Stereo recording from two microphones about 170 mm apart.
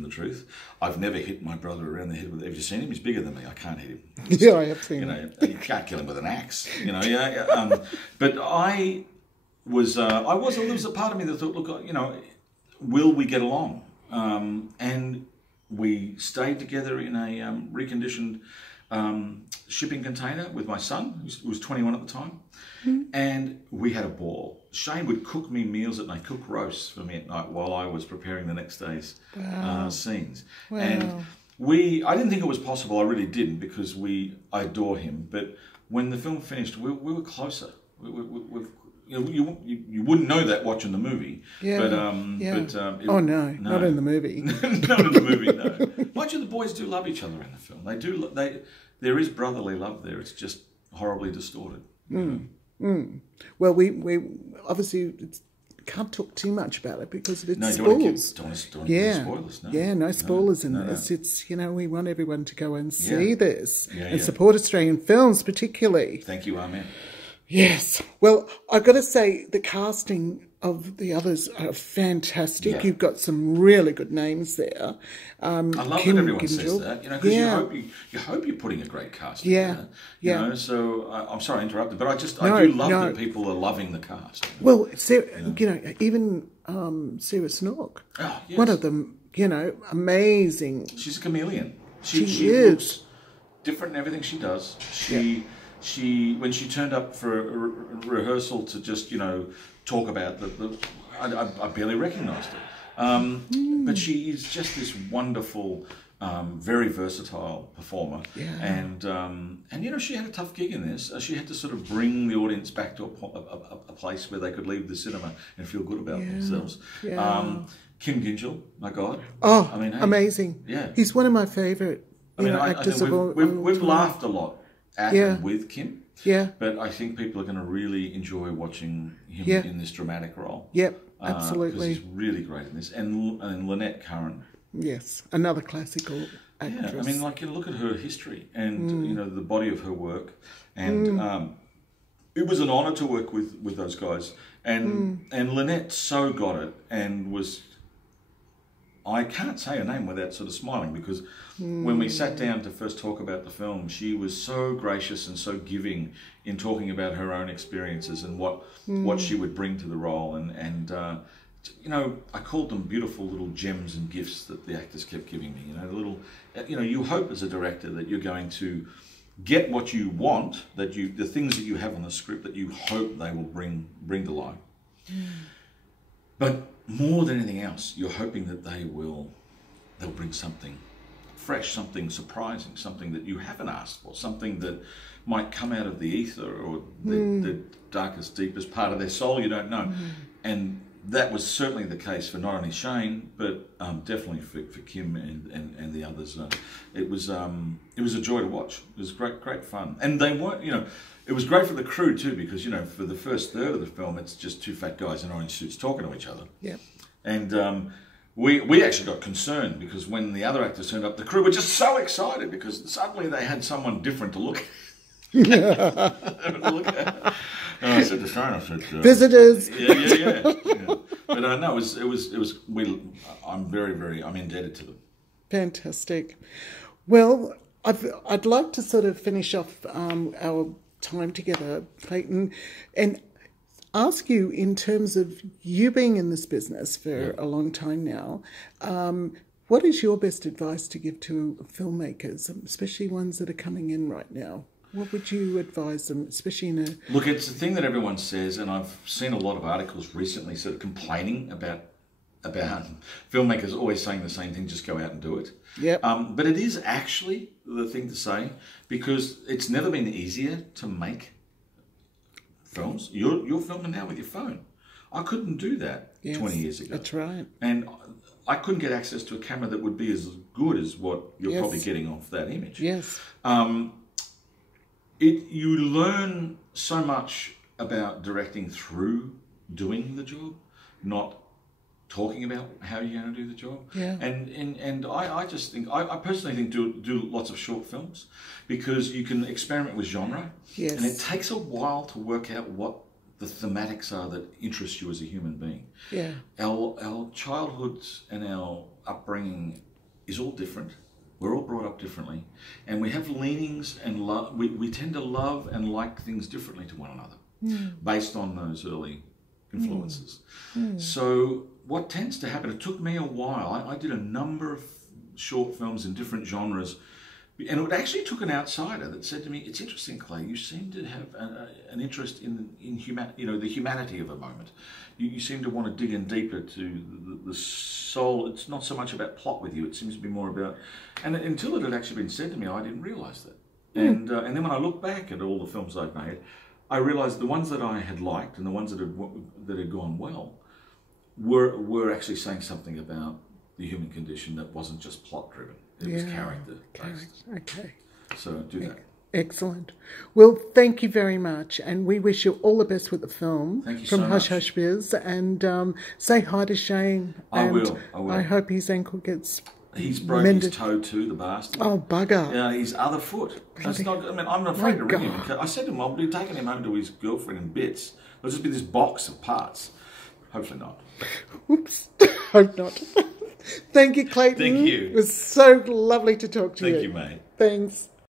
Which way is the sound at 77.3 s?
10° right (ahead or behind).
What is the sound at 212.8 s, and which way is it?
Chuckle, centre (ahead or behind).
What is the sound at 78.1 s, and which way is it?
A man's voice, centre (ahead or behind).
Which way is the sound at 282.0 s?
Centre (ahead or behind).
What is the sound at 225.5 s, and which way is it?
Speech, 10° right (ahead or behind).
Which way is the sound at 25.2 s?
5° right (ahead or behind).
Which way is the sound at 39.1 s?
5° right (ahead or behind).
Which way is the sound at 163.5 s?
5° right (ahead or behind).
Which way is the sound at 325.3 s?
5° left (ahead or behind).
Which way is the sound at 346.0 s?
10° left (ahead or behind).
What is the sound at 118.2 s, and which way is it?
Speech, 5° right (ahead or behind).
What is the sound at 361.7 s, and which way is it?
A man's voice, 10° left (ahead or behind).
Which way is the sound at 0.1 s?
Centre (ahead or behind).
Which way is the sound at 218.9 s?
15° right (ahead or behind).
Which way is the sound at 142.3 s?
Centre (ahead or behind).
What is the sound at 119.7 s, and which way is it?
Speech, centre (ahead or behind).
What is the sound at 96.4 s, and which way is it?
Speech, 5° right (ahead or behind).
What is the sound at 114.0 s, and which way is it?
Speech, 5° right (ahead or behind).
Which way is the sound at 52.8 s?
10° right (ahead or behind).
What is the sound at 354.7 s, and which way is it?
Speech, 10° left (ahead or behind).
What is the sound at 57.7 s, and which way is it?
Speech, 5° right (ahead or behind).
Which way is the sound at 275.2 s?
5° right (ahead or behind).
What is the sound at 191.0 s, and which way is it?
Speech, 5° right (ahead or behind).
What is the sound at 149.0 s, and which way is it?
Speech, centre (ahead or behind).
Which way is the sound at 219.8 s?
5° right (ahead or behind).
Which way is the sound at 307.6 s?
Centre (ahead or behind).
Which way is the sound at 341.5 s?
Centre (ahead or behind).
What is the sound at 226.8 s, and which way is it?
Speech, 10° right (ahead or behind).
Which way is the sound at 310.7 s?
Centre (ahead or behind).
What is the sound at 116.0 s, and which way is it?
Speech, centre (ahead or behind).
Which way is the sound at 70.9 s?
5° right (ahead or behind).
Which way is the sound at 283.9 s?
5° right (ahead or behind).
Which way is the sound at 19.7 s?
5° right (ahead or behind).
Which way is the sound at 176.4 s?
5° right (ahead or behind).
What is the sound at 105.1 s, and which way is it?
Speech, 5° right (ahead or behind).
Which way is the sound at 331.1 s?
5° left (ahead or behind).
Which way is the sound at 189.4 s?
5° right (ahead or behind).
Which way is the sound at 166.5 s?
5° right (ahead or behind).